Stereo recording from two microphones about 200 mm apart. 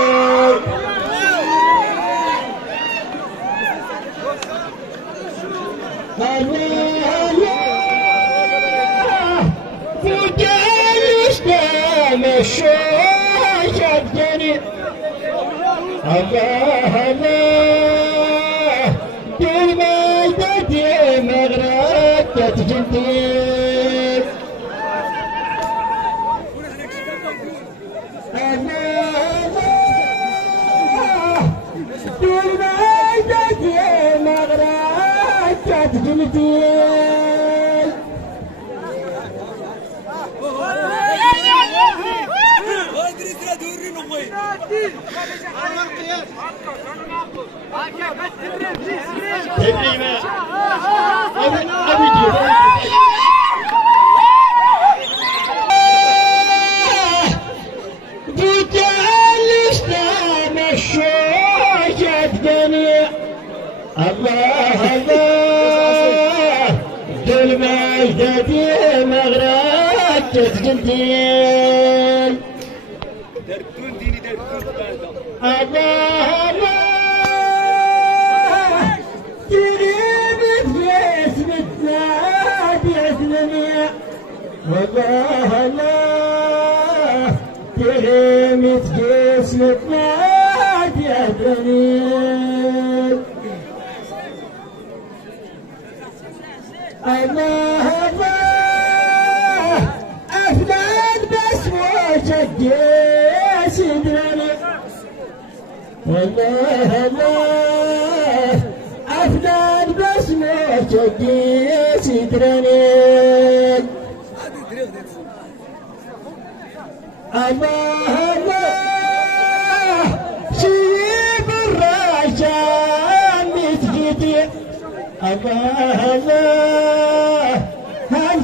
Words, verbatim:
Allah Allah بالمدة مغرقة جنتي الله الله بالمدة مغرقة جنتي الله الله بالمجد مغرقة جنتين الله الله تغيب في اسمتنا بعثنني والله الله تغيب في اسمتنا بعثنني الله الله أفلان بس وجدي سدرني والله الله أفلان بس وجدي سدرني الله الله شيب الرجاء متجدي الله الله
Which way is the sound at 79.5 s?
60° left (ahead or behind).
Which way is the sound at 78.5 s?
60° left (ahead or behind).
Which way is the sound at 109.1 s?
50° left (ahead or behind).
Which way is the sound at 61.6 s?
65° left (ahead or behind).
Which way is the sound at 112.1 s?
50° left (ahead or behind).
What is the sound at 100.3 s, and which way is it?
Music, 60° left (ahead or behind).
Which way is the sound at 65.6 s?
70° left (ahead or behind).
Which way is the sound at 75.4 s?
70° left (ahead or behind).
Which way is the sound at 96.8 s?
60° left (ahead or behind).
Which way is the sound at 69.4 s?
65° left (ahead or behind).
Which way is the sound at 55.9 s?
65° left (ahead or behind).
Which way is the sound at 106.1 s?
55° left (ahead or behind).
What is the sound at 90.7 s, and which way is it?
Chant, 55° left (ahead or behind).